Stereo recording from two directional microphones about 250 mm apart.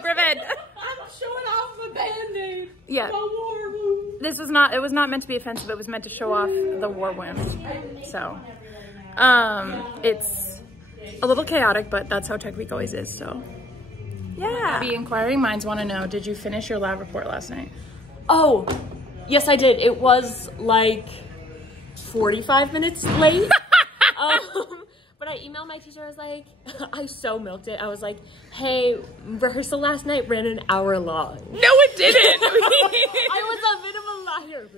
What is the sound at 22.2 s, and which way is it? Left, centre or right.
A woman's voice, centre.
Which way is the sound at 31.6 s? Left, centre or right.
Centre.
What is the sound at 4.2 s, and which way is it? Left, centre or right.
Speech, centre.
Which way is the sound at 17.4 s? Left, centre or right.
Centre.